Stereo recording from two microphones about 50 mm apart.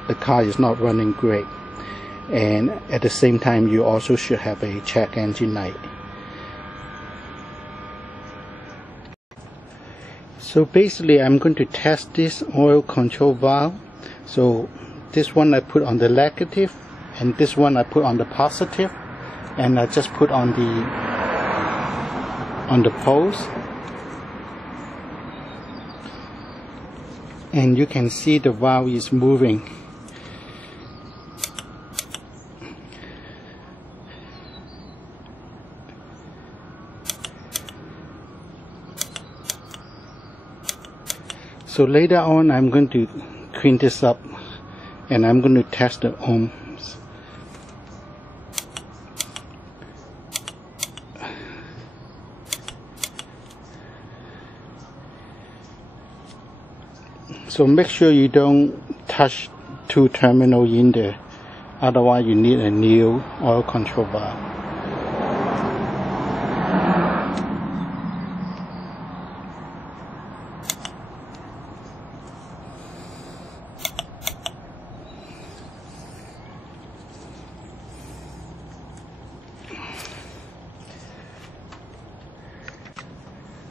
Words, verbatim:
the car is not running great. And at the same time, you also should have a check engine light. So basically, I'm going to test this oil control valve. So this one I put on the negative, and this one I put on the positive, and I just put on the on the post. And you can see the valve is moving. So later on, I'm going to clean this up, and I'm going to test the ohms. So make sure you don't touch two terminals in there, otherwise you need a new oil control valve.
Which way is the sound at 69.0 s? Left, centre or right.
Right.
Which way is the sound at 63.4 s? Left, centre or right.
Left.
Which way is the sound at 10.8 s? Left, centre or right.
Left.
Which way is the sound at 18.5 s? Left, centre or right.
Left.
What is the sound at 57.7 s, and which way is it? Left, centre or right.
Speech, left.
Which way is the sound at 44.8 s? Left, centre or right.
Left.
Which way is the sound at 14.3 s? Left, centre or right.
Centre.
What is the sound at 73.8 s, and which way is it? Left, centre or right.
Scissors, centre.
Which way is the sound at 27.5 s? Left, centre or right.
Left.